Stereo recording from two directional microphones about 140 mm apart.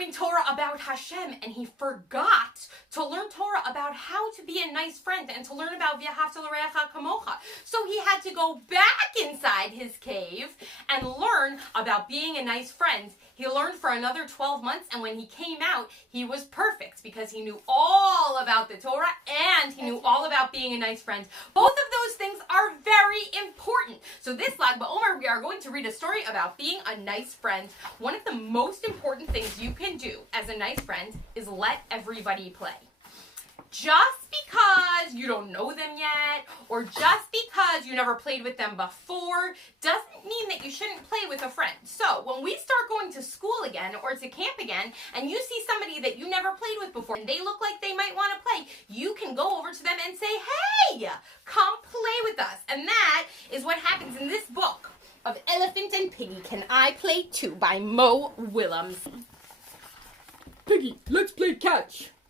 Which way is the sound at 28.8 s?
5° right (ahead or behind).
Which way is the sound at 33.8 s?
5° right (ahead or behind).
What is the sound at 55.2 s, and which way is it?
A woman's voice, 25° right (ahead or behind).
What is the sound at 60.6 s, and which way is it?
A woman's voice, 35° right (ahead or behind).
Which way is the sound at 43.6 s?
5° right (ahead or behind).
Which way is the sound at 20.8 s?
5° right (ahead or behind).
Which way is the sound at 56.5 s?
30° right (ahead or behind).